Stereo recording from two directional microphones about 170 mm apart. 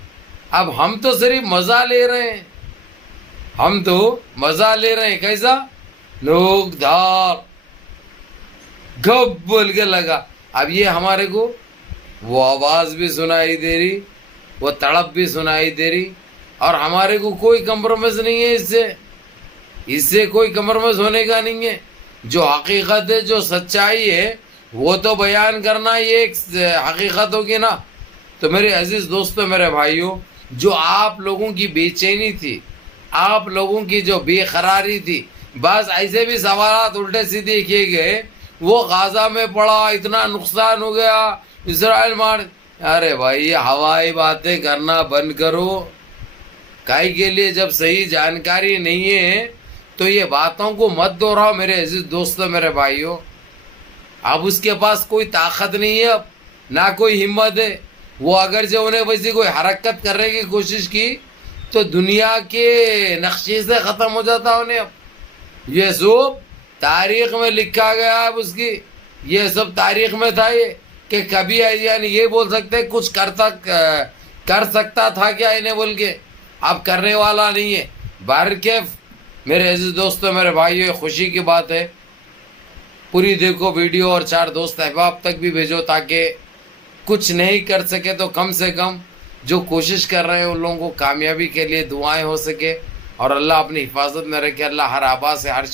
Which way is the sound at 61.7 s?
15° right (ahead or behind).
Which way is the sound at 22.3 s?
15° right (ahead or behind).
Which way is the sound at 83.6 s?
20° right (ahead or behind).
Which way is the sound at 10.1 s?
15° right (ahead or behind).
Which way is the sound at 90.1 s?
15° right (ahead or behind).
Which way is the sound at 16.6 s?
15° right (ahead or behind).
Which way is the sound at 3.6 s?
15° right (ahead or behind).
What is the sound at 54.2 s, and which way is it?
A man's voice, 15° right (ahead or behind).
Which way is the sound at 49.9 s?
15° right (ahead or behind).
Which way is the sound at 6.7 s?
15° right (ahead or behind).